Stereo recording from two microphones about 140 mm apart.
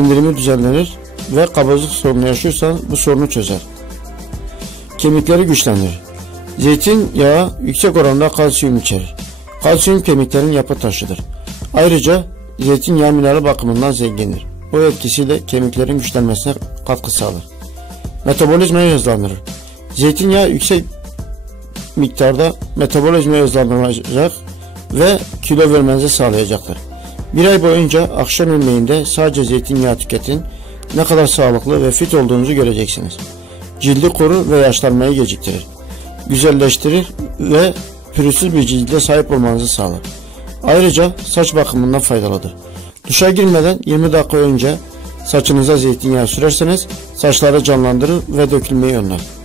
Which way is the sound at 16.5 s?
55° right (ahead or behind).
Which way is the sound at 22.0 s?
50° right (ahead or behind).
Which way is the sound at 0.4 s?
50° right (ahead or behind).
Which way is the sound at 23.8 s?
50° right (ahead or behind).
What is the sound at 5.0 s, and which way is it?
Speech, 55° right (ahead or behind).